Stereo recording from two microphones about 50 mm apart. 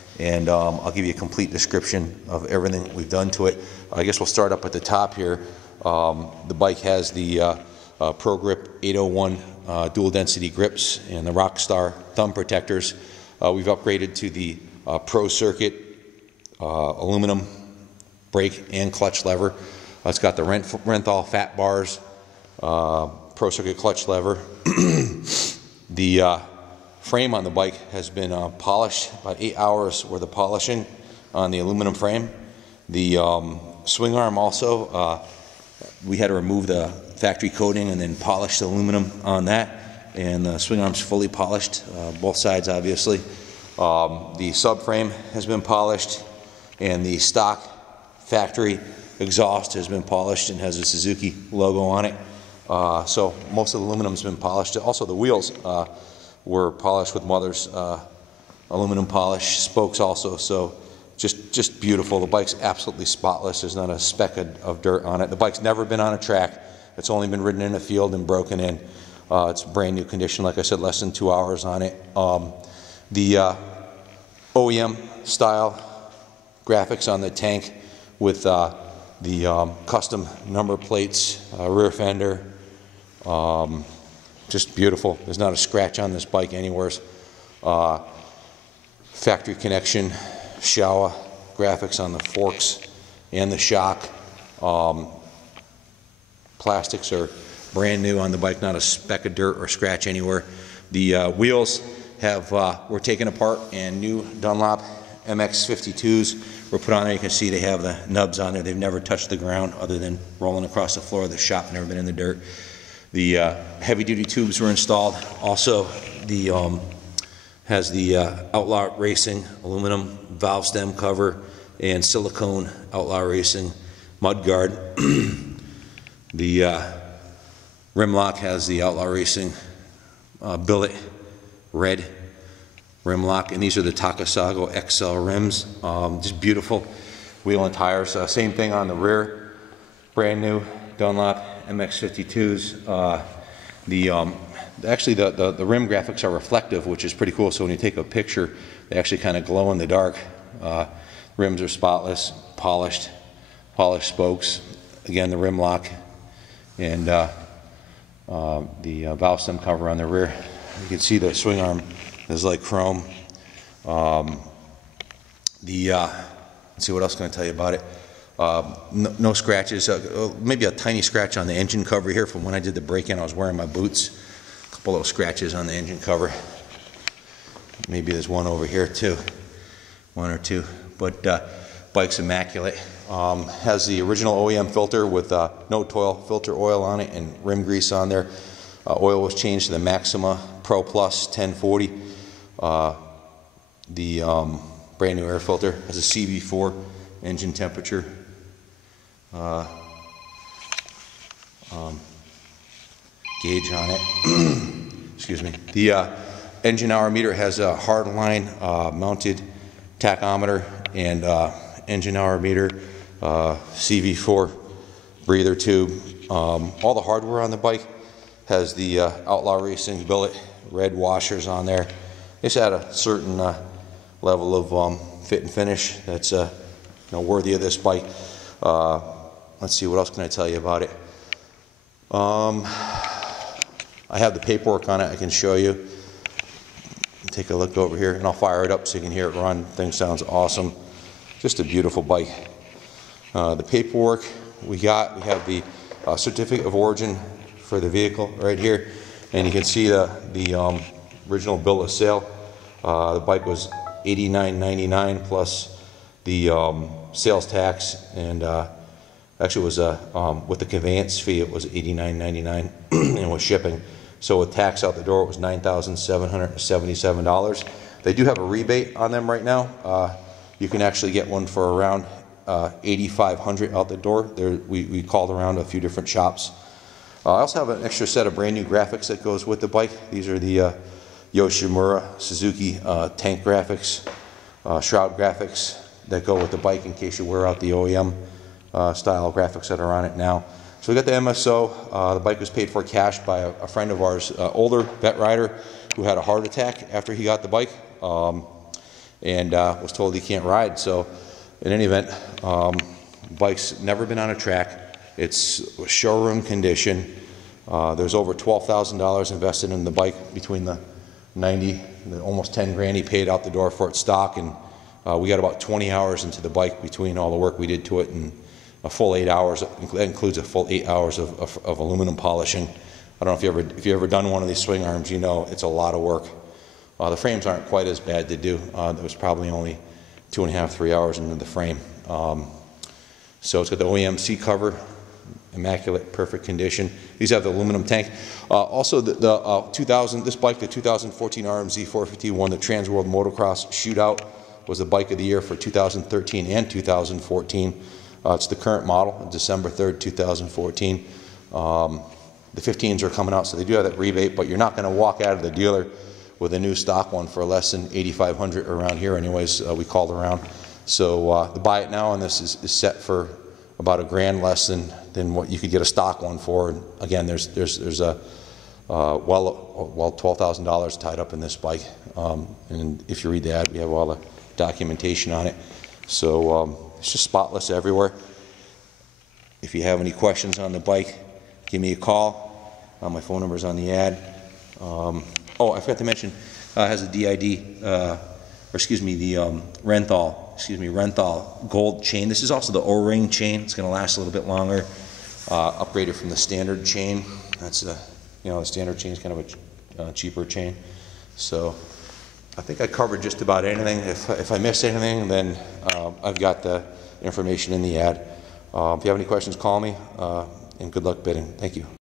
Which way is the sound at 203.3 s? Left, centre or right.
Centre.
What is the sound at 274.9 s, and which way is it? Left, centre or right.
Speech, centre.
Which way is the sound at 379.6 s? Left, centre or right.
Centre.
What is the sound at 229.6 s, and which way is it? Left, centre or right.
Speech, centre.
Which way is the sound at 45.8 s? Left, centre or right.
Centre.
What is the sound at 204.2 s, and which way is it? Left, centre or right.
Throat clearing, centre.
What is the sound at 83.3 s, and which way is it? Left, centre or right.
A man's voice, centre.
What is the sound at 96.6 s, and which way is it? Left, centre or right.
Speech, centre.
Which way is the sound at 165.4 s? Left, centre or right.
Centre.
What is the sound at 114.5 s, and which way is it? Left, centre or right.
A man's voice, centre.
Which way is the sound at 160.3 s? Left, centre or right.
Centre.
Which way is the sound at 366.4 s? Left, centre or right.
Centre.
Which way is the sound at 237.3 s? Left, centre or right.
Centre.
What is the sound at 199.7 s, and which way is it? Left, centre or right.
Telephone bell ringing, centre.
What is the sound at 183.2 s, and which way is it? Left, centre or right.
Speech, centre.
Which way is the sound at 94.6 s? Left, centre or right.
Centre.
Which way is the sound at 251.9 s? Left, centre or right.
Centre.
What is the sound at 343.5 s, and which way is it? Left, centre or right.
A man's voice, centre.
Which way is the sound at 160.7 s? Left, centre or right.
Right.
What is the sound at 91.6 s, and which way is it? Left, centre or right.
Speech, centre.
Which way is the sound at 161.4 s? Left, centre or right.
Centre.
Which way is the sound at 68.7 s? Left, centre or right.
Centre.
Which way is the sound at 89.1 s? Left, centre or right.
Centre.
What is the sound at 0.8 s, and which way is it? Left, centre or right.
A man's voice, centre.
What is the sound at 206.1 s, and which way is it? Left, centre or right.
A man's voice, centre.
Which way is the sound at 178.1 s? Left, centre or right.
Centre.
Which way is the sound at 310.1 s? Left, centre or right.
Centre.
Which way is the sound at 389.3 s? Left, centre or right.
Centre.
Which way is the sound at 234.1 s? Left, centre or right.
Centre.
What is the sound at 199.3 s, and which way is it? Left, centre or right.
Speech, centre.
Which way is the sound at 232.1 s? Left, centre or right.
Centre.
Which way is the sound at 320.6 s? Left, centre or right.
Centre.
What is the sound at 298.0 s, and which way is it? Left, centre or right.
A man's voice, centre.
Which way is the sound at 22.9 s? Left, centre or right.
Centre.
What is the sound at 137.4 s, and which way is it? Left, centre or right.
A man's voice, centre.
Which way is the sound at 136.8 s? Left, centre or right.
Centre.